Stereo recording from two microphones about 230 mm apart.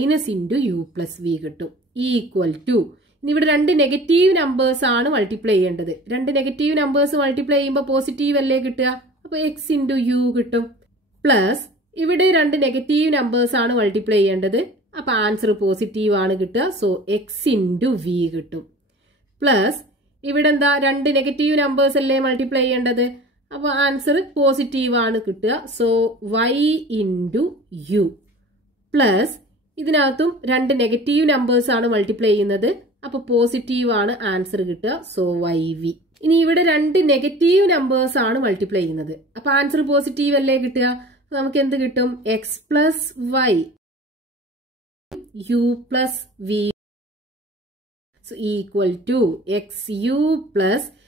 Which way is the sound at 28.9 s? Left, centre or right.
Right.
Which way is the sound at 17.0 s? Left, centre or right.
Right.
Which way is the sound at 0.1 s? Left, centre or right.
Right.